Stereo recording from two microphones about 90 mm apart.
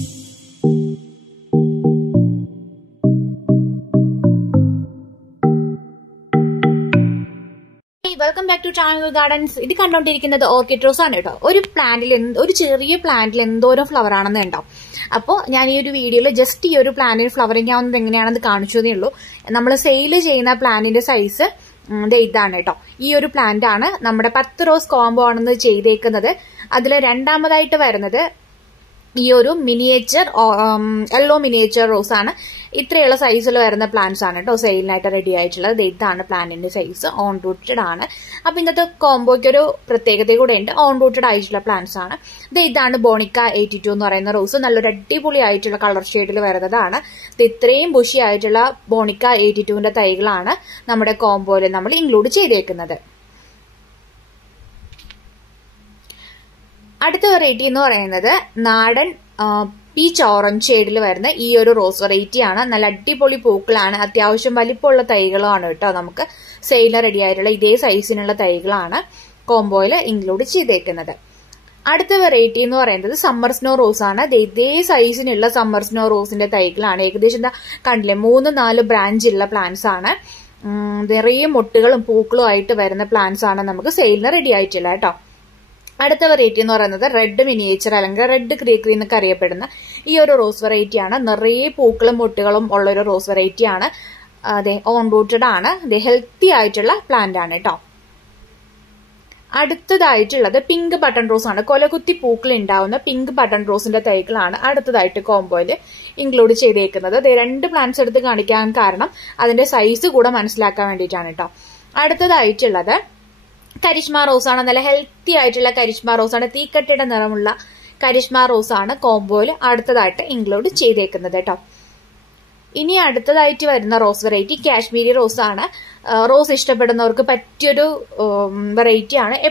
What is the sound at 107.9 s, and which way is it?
A woman's voice, 55° left (ahead or behind).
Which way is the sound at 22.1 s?
40° left (ahead or behind).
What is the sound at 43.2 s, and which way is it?
A woman's voice, 45° left (ahead or behind).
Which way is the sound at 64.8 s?
45° left (ahead or behind).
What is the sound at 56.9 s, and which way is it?
A woman's voice, 50° left (ahead or behind).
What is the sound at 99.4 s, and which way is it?
A woman's voice, 50° left (ahead or behind).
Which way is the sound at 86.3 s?
45° left (ahead or behind).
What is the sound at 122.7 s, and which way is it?
A woman's voice, 55° left (ahead or behind).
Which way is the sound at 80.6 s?
30° left (ahead or behind).